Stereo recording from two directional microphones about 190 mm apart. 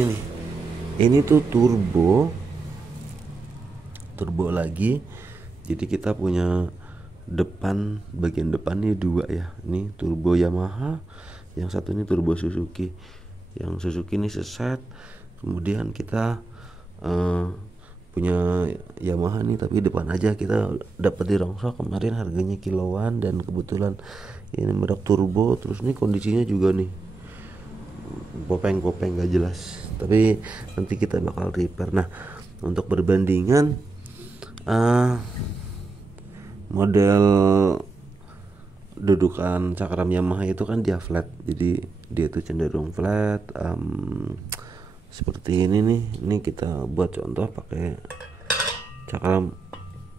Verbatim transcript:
Ini, ini tuh turbo, turbo lagi. Jadi kita punya depan, bagian depannya dua ya. Ini turbo Yamaha, yang satu ini turbo Suzuki. Yang Suzuki ini seset. Kemudian kita uh, punya Yamaha nih, tapi depan aja. Kita dapat di Rongsok kemarin, harganya kiloan, dan kebetulan ini merek turbo. Terus ini kondisinya juga nih kopeng-kopeng gak jelas, tapi nanti kita bakal repair. Nah, untuk perbandingan uh, model dudukan cakram Yamaha itu kan dia flat, jadi dia itu cenderung flat. Um, seperti ini nih, ini kita buat contoh pakai cakram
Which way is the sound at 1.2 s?
15° right (ahead or behind).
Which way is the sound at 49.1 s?
10° right (ahead or behind).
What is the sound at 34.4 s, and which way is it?
Speech, centre (ahead or behind).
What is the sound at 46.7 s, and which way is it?
Speech, 5° right (ahead or behind).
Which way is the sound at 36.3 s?
15° right (ahead or behind).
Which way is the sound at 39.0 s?
15° right (ahead or behind).